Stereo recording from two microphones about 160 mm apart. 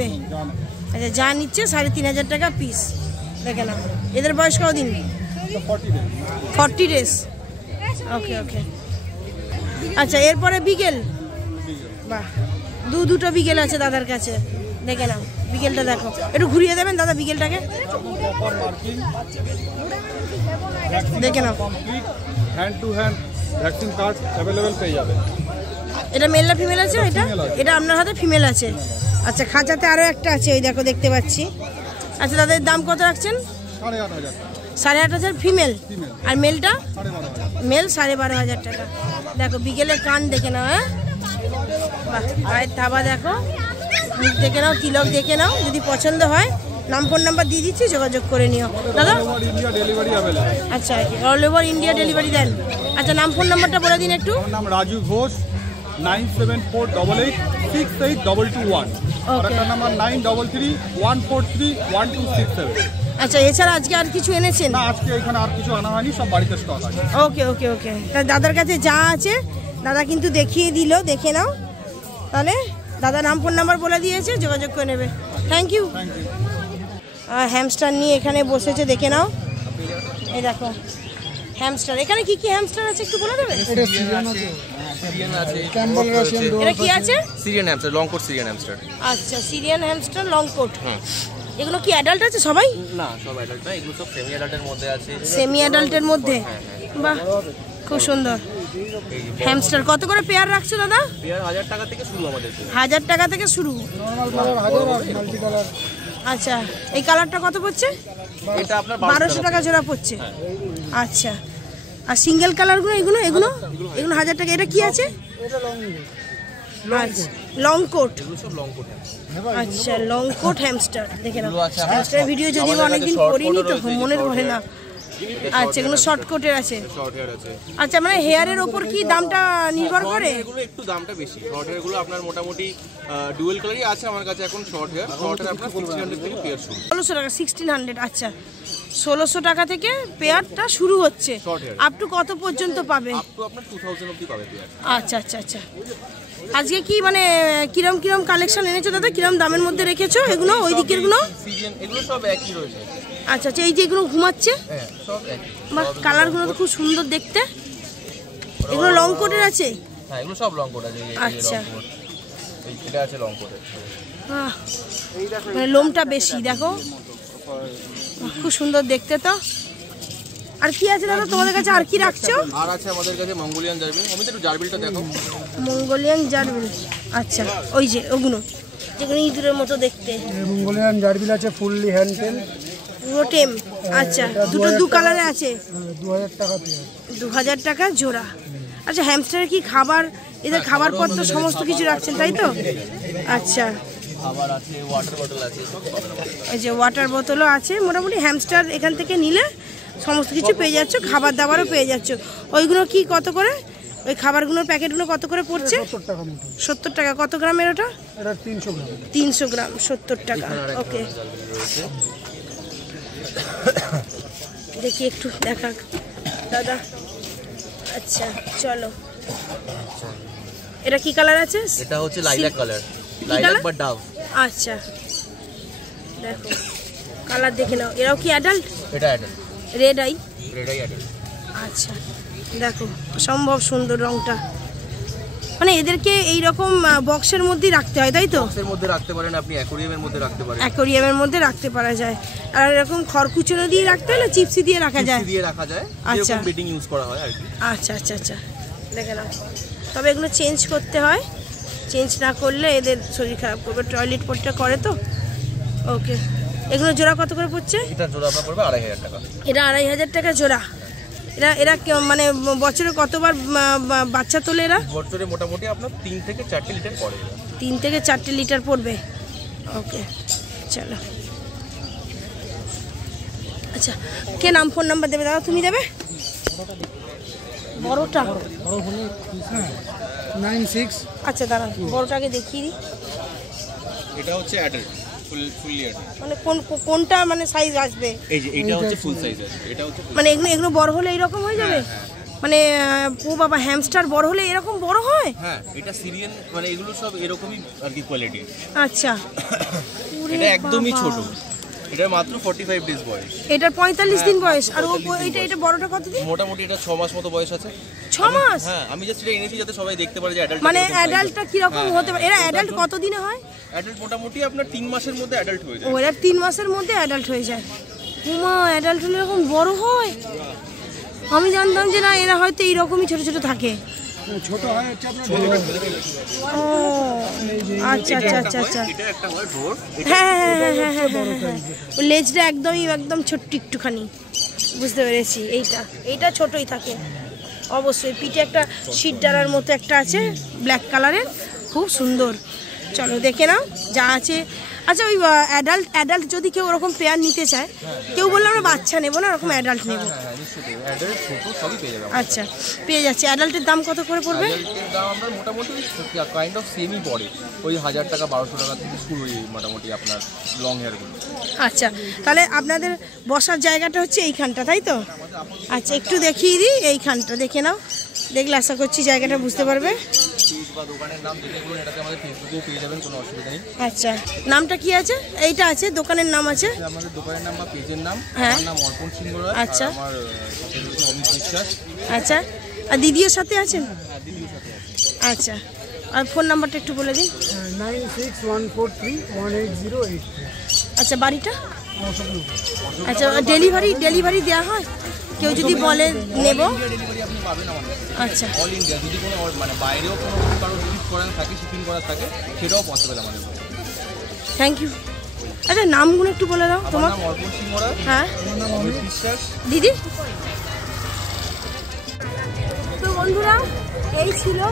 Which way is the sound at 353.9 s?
15° left (ahead or behind).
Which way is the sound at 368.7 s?
Centre (ahead or behind).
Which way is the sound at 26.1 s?
Centre (ahead or behind).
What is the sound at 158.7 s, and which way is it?
Speech, 15° right (ahead or behind).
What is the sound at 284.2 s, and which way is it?
Speech, 55° right (ahead or behind).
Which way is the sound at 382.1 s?
Centre (ahead or behind).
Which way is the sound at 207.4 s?
Centre (ahead or behind).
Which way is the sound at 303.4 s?
15° right (ahead or behind).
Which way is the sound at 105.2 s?
45° right (ahead or behind).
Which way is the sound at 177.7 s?
5° right (ahead or behind).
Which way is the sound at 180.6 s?
15° right (ahead or behind).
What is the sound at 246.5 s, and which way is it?
Speech, 20° right (ahead or behind).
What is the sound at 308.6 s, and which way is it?
A man's voice, 45° right (ahead or behind).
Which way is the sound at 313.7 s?
45° right (ahead or behind).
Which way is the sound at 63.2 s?
5° right (ahead or behind).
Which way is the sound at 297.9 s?
45° right (ahead or behind).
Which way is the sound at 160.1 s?
Centre (ahead or behind).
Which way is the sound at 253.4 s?
5° left (ahead or behind).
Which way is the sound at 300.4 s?
45° right (ahead or behind).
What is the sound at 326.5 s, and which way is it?
Speech, 15° right (ahead or behind).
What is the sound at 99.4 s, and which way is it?
Speech, 5° right (ahead or behind).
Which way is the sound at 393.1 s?
15° right (ahead or behind).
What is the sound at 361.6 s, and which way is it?
A woman's voice, centre (ahead or behind).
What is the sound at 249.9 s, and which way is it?
A man's voice, 5° left (ahead or behind).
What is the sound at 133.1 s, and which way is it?
Speech, 35° right (ahead or behind).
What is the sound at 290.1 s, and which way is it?
Speech, 5° right (ahead or behind).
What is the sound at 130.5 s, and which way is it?
A man's voice, 30° right (ahead or behind).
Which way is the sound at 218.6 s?
10° left (ahead or behind).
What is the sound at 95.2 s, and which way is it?
Speech, 15° right (ahead or behind).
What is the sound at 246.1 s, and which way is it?
A man's voice, 5° left (ahead or behind).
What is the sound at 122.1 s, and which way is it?
A man's voice, 15° right (ahead or behind).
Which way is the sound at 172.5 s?
30° right (ahead or behind).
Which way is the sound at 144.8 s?
5° right (ahead or behind).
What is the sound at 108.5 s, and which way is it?
Speech, 20° right (ahead or behind).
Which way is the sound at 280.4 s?
55° right (ahead or behind).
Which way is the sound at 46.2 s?
Centre (ahead or behind).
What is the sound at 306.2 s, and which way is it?
Speech, 45° right (ahead or behind).